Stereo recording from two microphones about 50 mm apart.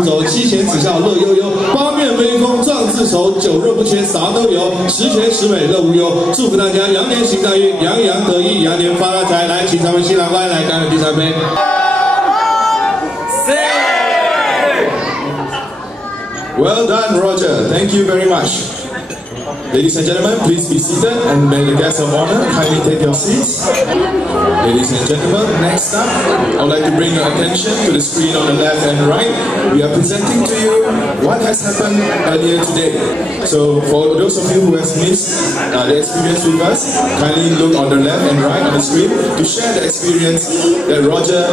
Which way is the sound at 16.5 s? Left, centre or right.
Right.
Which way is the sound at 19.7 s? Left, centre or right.
Right.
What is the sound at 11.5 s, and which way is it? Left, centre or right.
Music, left.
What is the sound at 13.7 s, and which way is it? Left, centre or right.
Crowd, centre.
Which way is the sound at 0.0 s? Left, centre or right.
Right.